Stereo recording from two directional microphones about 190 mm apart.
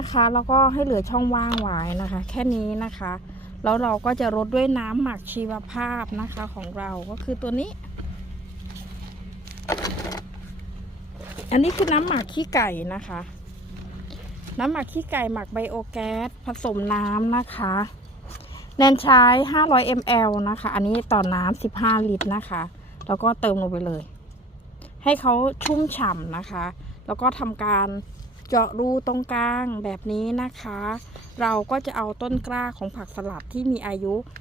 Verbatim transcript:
นะคะแล้วก็ให้เหลือช่องว่างไว้นะคะแค่นี้นะคะแล้วเราก็จะรดด้วยน้ำหมักชีวภาพนะคะของเราก็คือตัวนี้อันนี้คือน้ำหมักขี้ไก่นะคะน้ำหมักขี้ไก่หมักไบโอแก๊สผสมน้ำนะคะแนนใช้ห้าร้อยมิลลิลิตรนะคะอันนี้ต่อน้ำสิบห้าลิตรนะคะแล้วก็เติมลงไปเลยให้เขาชุ่มฉ่ำนะคะแล้วก็ทำการเจาะรูตรงกลางแบบนี้นะคะเราก็จะเอาต้นกล้าของผักสลัดที่มีอายุ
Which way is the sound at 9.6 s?
20° left (ahead or behind).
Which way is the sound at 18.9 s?
30° left (ahead or behind).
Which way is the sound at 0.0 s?
20° left (ahead or behind).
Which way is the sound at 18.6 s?
20° left (ahead or behind).